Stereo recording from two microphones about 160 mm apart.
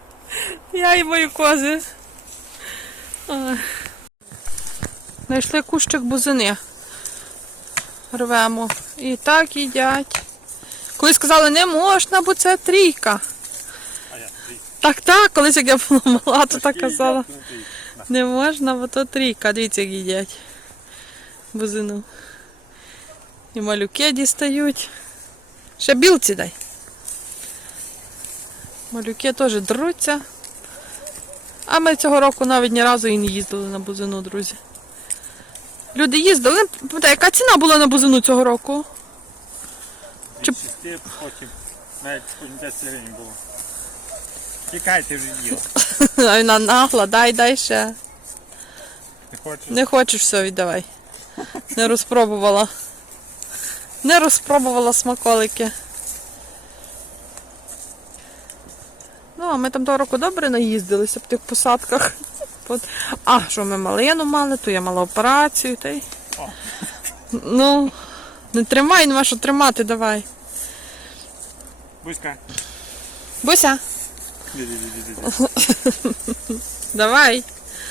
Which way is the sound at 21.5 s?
5° left (ahead or behind).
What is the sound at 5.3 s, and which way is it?
Speech, 5° left (ahead or behind).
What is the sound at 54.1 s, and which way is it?
Speech, centre (ahead or behind).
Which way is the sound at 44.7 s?
35° left (ahead or behind).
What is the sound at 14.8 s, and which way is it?
Speech, 5° left (ahead or behind).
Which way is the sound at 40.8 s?
30° left (ahead or behind).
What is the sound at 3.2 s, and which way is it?
Speech, 5° right (ahead or behind).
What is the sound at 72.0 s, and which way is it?
Speech, 40° left (ahead or behind).